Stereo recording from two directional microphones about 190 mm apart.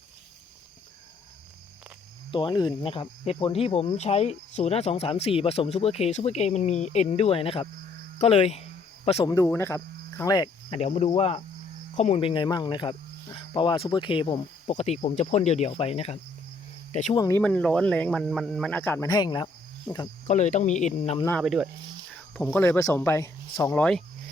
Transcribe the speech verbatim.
ตัวอื่นนะครับเหตุผลที่ผมใช้ศูนย์ ห้า สอง สาม สี่ผสมซูเปอร์เคซูเปอร์เคมันมี N ด้วยนะครับก็เลยผสมดูนะครับครั้งแรกเดี๋ยวมาดูว่าข้อมูลเป็นไงมั่งนะครับเพราะว่าซูเปอร์เคผมปกติผมจะพ่นเดี่ยวๆไปนะครับแต่ช่วงนี้มันร้อนแรงมันมันมันอากาศมันแห้งแล้วนะครับก็เลยต้องมี N นำหน้าไปด้วยผมก็เลยผสมไปสองร้อย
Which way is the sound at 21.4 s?
Centre (ahead or behind).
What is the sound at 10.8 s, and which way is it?
Speech, 35° left (ahead or behind).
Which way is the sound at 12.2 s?
30° left (ahead or behind).